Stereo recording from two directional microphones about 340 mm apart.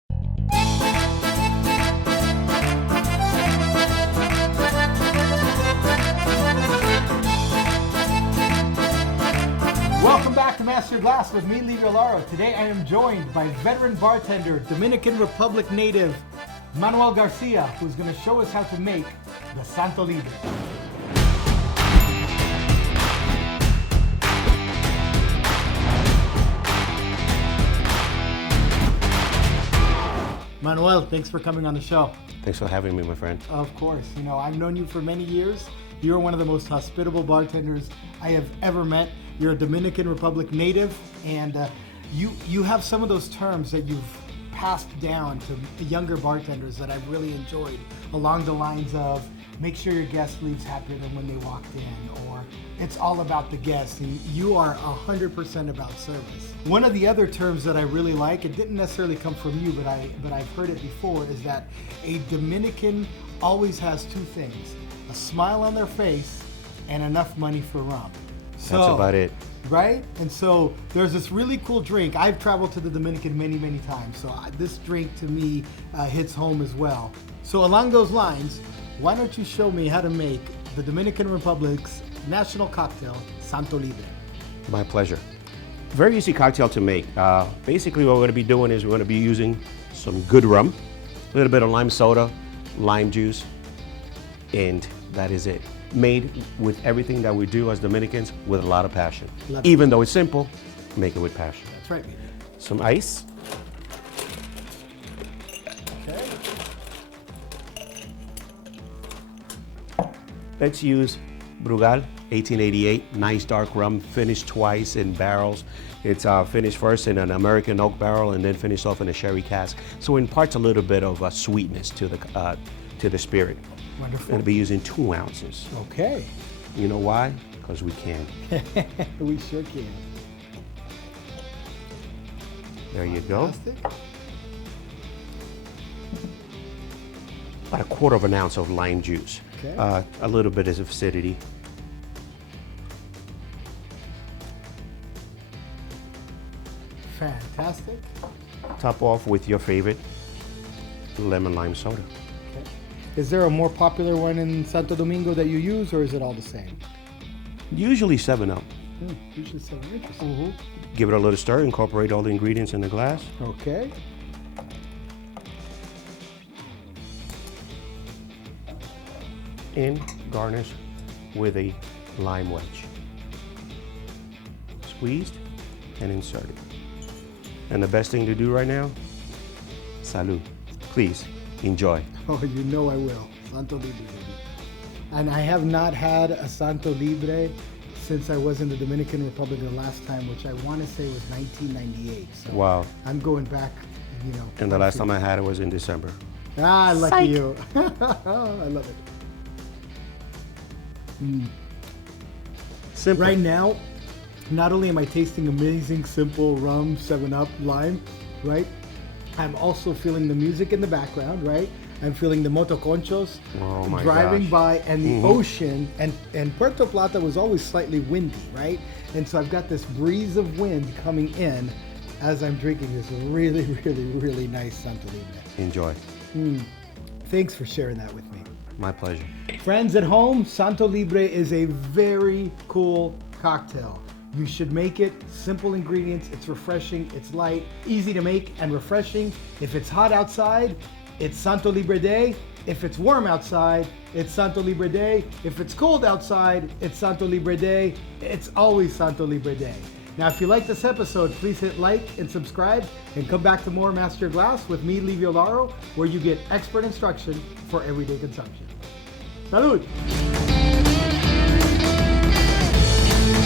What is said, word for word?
Welcome back to Master Your Glass with me, Lee Galaro. Today I am joined by veteran bartender, Dominican Republic native, Manuel Garcia, who's going to show us how to make the Santo Libre. Manuel, thanks for coming on the show. Thanks for having me, my friend. Of course. You know, I've known you for many years. You're one of the most hospitable bartenders I have ever met. You're a Dominican Republic native, and uh, you you have some of those terms that you've passed down to the younger bartenders that I've really enjoyed, along the lines of make sure your guest leaves happier than when they walked in, or it's all about the guest, and you are one hundred percent about service. One of the other terms that I really like, it didn't necessarily come from you, but, I, but I've heard it before, is that a Dominican always has two things, a smile on their face and enough money for rum. So, that's about it. Right? And so there's this really cool drink. I've traveled to the Dominican many, many times. So this drink to me uh, hits home as well. So along those lines, why don't you show me how to make the Dominican Republic's national cocktail, Santo Libre? My pleasure. Very easy cocktail to make. Uh, basically what we're going to be doing is we're going to be using some good rum, a little bit of lime soda, lime juice, and that is it. Made with everything that we do as Dominicans with a lot of passion. Love Even it. Though it's simple, make it with passion. That's right, baby. Some ice. Okay. Let's use Brugal eighteen eighty-eight, nice dark rum, finished twice in barrels. It's uh, finished first in an American oak barrel and then finished off in a sherry cask. So it imparts a little bit of uh, sweetness to the, uh, to the spirit. Wonderful. We're going to be using two ounces. Okay. You know why? Because we can. We sure can. There you Fantastic. Go. About a quarter of an ounce of lime juice. Okay. Uh, a little bit of acidity. Fantastic. Top off with your favorite lemon lime soda. Is there a more popular one in Santo Domingo that you use, or is it all the same? Usually seven up. Mm, usually seven up. Interesting. Mm-hmm. Give it a little stir, incorporate all the ingredients in the glass. Okay. And garnish with a lime wedge. Squeezed and inserted. And the best thing to do right now, salud. Please, enjoy. Oh, you know I will. Santo Libre, baby. And I have not had a Santo Libre since I was in the Dominican Republic the last time, which I want to say was nineteen ninety-eight. So wow. I'm going back, you know. And the last time I had it was in December. Ah, lucky Psych. You. I love it. Mm. Simple. Right now, not only am I tasting amazing, simple rum, seven up, lime, right? I'm also feeling the music in the background, right? I'm feeling the motoconchos oh my driving gosh. By, and the mm-hmm. ocean, and, and Puerto Plata was always slightly windy, right? And so I've got this breeze of wind coming in as I'm drinking this really, really, really nice Santo Libre. Enjoy. Mm. Thanks for sharing that with me. My pleasure. Friends at home, Santo Libre is a very cool cocktail. You should make it. Simple ingredients. It's refreshing. It's light, easy to make and refreshing. If it's hot outside, it's Santo Libre Day. If it's warm outside, it's Santo Libre Day. If it's cold outside, it's Santo Libre Day. It's always Santo Libre Day. Now, if you like this episode, please hit like and subscribe and come back to more Master Your Glass with me, Lee Galaro, where you get expert instruction for everyday consumption. Salud!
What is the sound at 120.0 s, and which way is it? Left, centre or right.
Speech, left.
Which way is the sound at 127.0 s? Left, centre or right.
Left.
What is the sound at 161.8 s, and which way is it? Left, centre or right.
Speech, left.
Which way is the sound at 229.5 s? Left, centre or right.
Right.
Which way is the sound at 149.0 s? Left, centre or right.
Left.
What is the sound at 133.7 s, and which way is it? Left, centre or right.
Speech, right.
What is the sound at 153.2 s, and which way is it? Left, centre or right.
Speech, right.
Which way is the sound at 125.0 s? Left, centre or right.
Left.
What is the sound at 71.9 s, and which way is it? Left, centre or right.
Speech, right.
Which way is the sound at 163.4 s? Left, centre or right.
Right.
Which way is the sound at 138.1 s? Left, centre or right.
Left.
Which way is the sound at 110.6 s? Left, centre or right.
Left.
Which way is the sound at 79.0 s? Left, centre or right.
Right.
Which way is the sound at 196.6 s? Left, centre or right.
Right.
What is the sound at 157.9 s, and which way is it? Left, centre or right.
Speech, left.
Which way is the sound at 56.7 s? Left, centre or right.
Right.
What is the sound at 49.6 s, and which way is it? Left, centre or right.
Speech, right.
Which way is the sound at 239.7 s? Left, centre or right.
Right.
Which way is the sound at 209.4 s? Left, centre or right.
Right.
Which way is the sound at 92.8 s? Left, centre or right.
Left.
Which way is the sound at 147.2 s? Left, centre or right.
Right.